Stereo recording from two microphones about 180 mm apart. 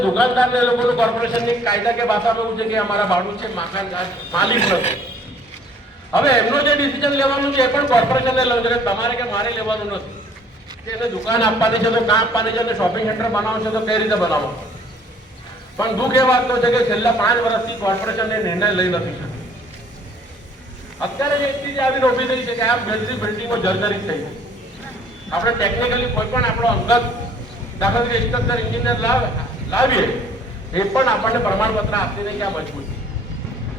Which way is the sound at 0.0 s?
5° left (ahead or behind).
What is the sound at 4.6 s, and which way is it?
A man's voice, 35° left (ahead or behind).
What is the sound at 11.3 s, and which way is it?
A man's voice, 25° left (ahead or behind).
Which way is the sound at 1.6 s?
20° left (ahead or behind).